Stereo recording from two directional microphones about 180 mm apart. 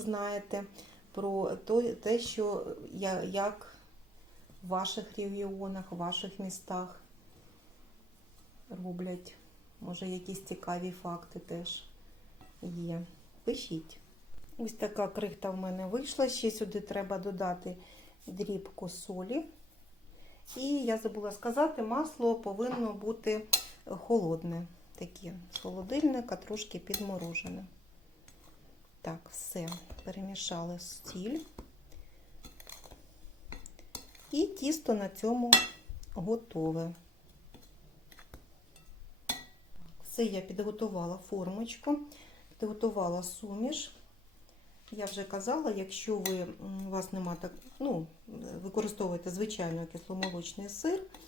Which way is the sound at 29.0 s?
20° left (ahead or behind).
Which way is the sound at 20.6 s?
10° left (ahead or behind).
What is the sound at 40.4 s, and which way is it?
Speech, 30° left (ahead or behind).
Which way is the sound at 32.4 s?
10° right (ahead or behind).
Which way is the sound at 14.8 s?
10° left (ahead or behind).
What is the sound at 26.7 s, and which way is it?
Speech, 15° left (ahead or behind).